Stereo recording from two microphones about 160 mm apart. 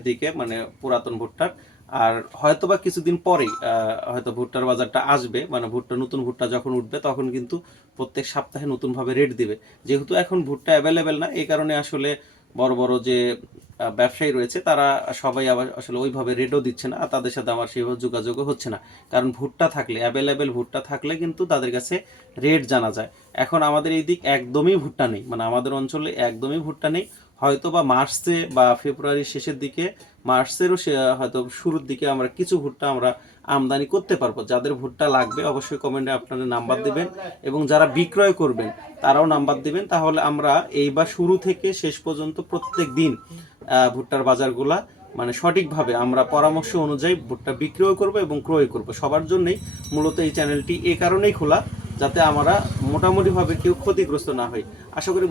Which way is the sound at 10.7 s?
30° left (ahead or behind).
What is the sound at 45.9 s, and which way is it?
Speech, 25° left (ahead or behind).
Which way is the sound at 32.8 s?
30° left (ahead or behind).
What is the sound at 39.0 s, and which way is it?
Speech, 30° left (ahead or behind).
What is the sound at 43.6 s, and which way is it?
Speech, 25° left (ahead or behind).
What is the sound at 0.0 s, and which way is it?
Speech, 30° left (ahead or behind).